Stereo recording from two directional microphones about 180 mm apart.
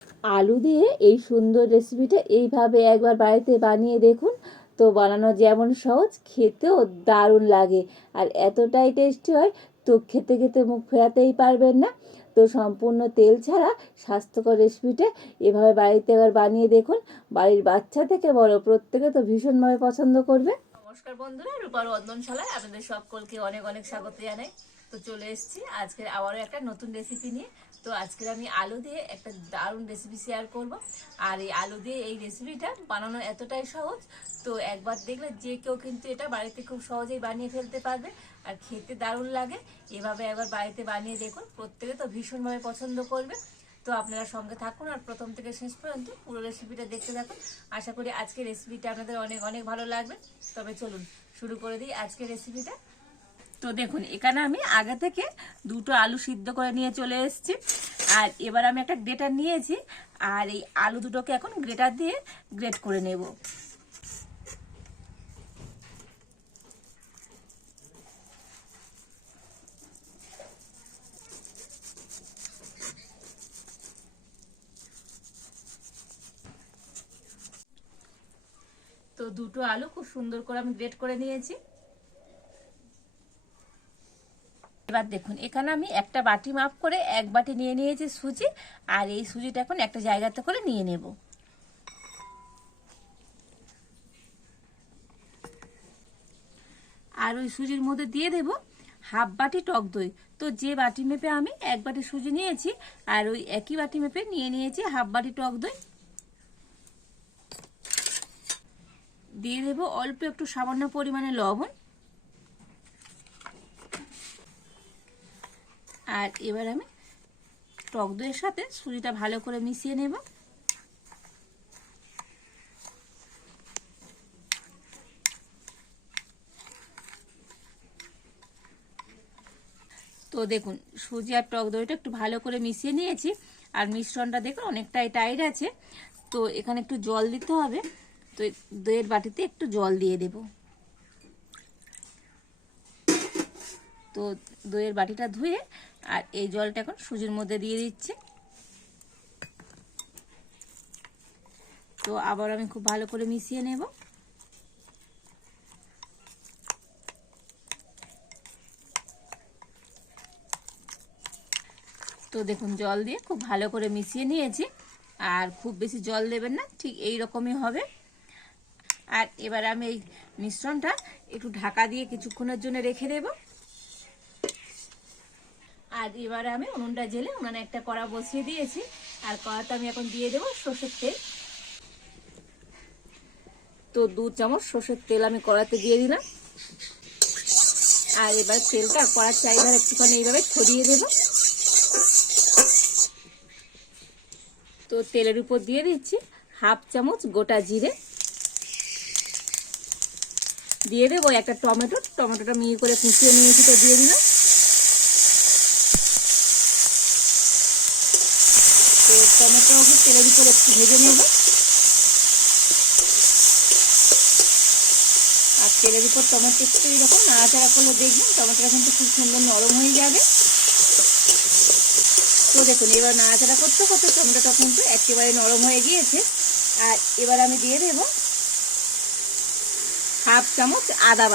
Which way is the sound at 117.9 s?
5° right (ahead or behind).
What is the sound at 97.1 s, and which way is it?
A woman's voice, centre (ahead or behind).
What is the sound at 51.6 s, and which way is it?
A woman's voice, 5° right (ahead or behind).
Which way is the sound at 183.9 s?
55° left (ahead or behind).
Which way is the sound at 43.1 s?
5° right (ahead or behind).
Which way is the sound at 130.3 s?
Centre (ahead or behind).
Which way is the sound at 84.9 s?
Centre (ahead or behind).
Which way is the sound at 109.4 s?
Centre (ahead or behind).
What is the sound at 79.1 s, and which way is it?
A woman's voice, 5° right (ahead or behind).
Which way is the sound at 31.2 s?
Centre (ahead or behind).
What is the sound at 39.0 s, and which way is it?
A woman's voice, 5° right (ahead or behind).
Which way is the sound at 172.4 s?
5° right (ahead or behind).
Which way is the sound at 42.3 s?
15° right (ahead or behind).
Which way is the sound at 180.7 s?
10° right (ahead or behind).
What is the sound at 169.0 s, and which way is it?
A woman's voice, centre (ahead or behind).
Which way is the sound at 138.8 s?
Centre (ahead or behind).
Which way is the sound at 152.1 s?
10° right (ahead or behind).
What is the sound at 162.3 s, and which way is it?
A woman's voice, centre (ahead or behind).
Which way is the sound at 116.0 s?
Centre (ahead or behind).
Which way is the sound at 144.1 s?
Centre (ahead or behind).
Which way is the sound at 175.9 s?
Centre (ahead or behind).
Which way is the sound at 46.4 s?
Centre (ahead or behind).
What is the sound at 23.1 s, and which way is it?
A woman's voice, centre (ahead or behind).